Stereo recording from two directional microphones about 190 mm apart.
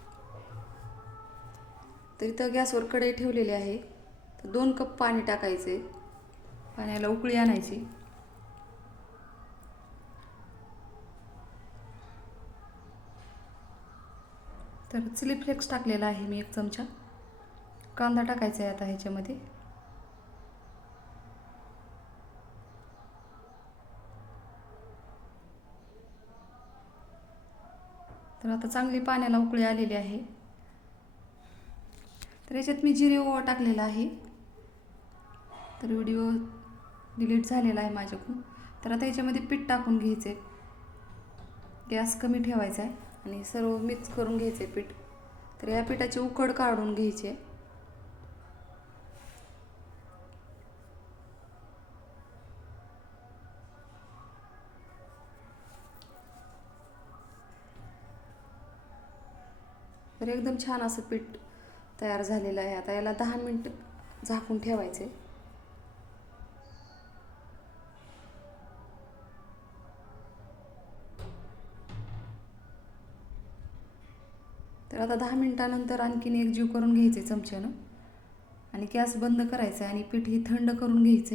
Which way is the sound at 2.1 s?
15° left (ahead or behind).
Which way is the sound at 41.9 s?
10° left (ahead or behind).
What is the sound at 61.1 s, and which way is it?
A woman's voice, 15° left (ahead or behind).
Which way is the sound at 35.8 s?
15° left (ahead or behind).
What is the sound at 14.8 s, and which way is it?
A woman's voice, 10° left (ahead or behind).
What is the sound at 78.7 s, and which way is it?
A woman's voice, 10° left (ahead or behind).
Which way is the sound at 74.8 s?
15° left (ahead or behind).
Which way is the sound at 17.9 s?
10° left (ahead or behind).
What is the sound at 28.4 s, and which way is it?
A woman's voice, 5° left (ahead or behind).